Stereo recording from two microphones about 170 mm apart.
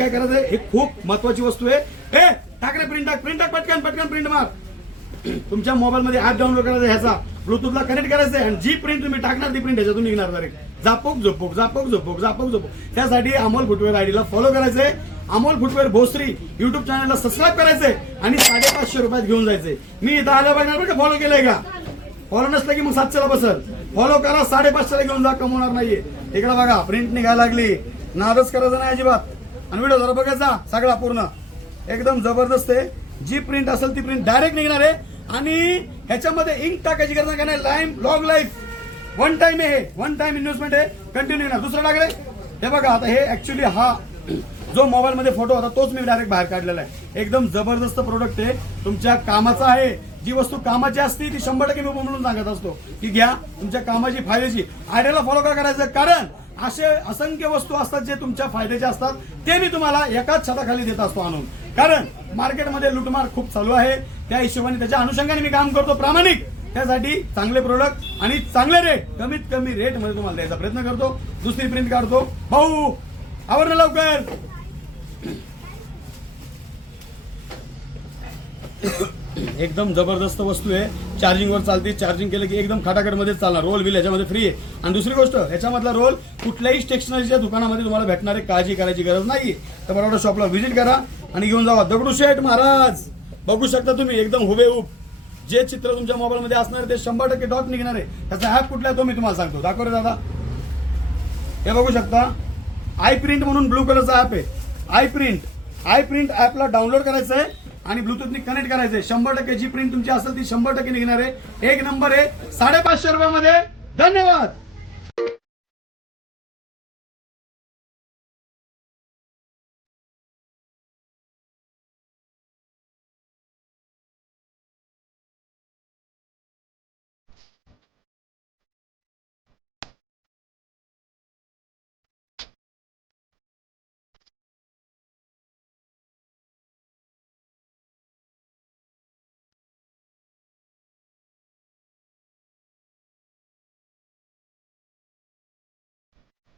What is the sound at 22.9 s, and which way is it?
A man's voice, 10° left (ahead or behind).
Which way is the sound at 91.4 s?
25° left (ahead or behind).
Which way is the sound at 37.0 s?
80° left.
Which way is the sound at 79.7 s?
35° left (ahead or behind).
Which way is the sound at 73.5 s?
15° left (ahead or behind).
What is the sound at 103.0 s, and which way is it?
A man's voice, 15° left (ahead or behind).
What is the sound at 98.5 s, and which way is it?
A man's voice, 20° left (ahead or behind).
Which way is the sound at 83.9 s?
30° left (ahead or behind).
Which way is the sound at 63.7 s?
15° left (ahead or behind).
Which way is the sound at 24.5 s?
15° left (ahead or behind).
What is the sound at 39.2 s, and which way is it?
A man's voice, 15° left (ahead or behind).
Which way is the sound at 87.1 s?
25° left (ahead or behind).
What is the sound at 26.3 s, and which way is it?
A man's voice, 15° left (ahead or behind).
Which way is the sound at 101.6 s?
20° left (ahead or behind).